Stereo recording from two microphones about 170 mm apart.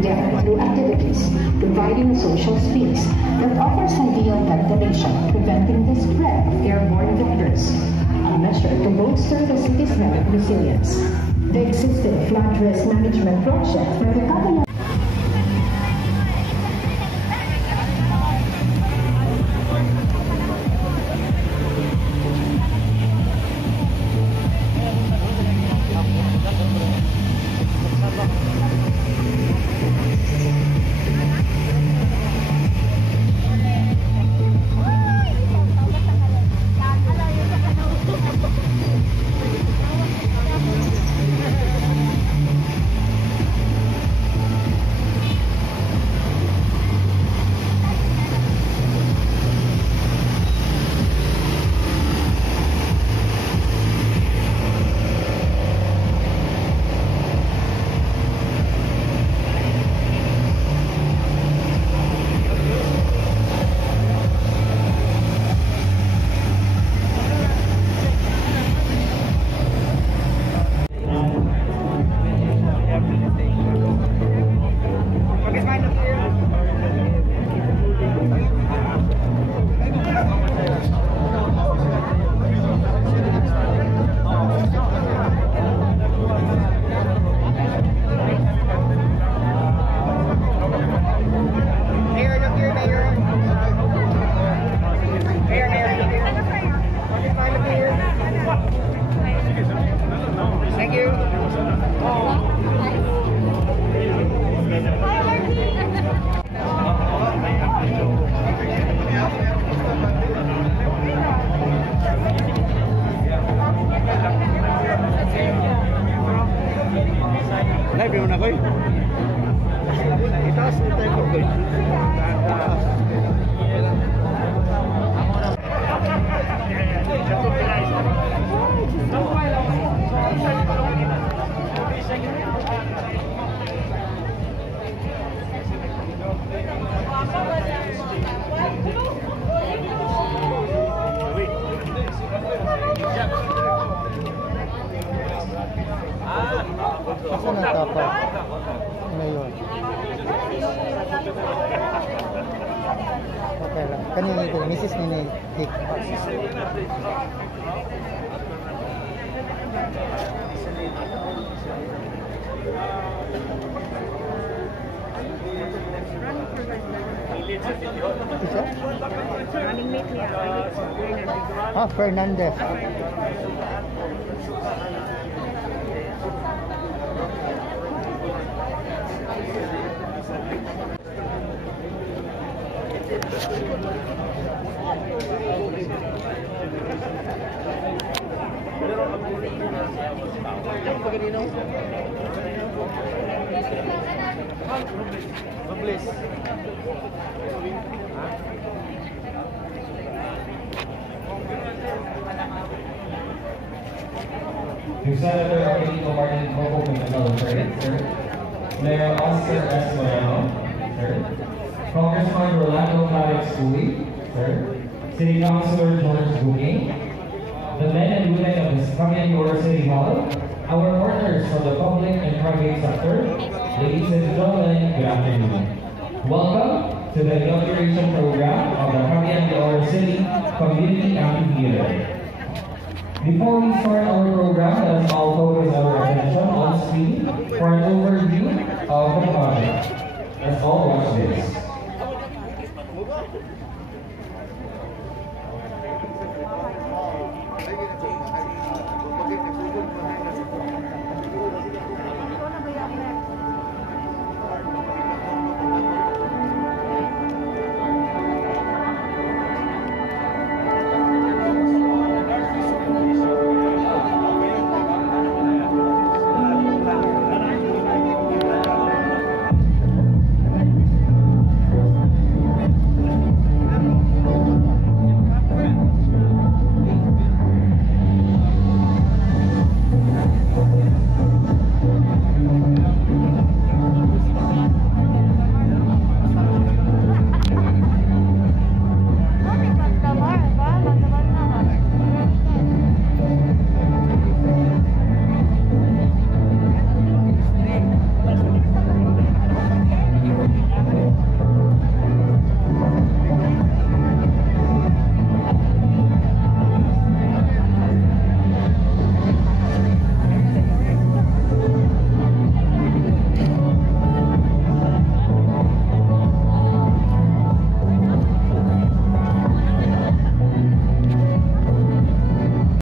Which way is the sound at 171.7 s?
30° left (ahead or behind).